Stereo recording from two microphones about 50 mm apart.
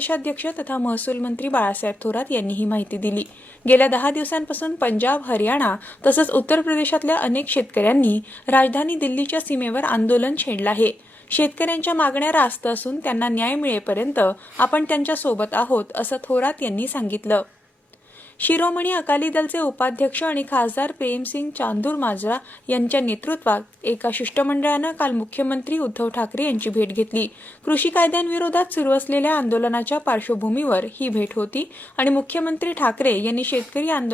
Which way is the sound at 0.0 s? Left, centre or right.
Left.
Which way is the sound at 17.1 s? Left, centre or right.
Left.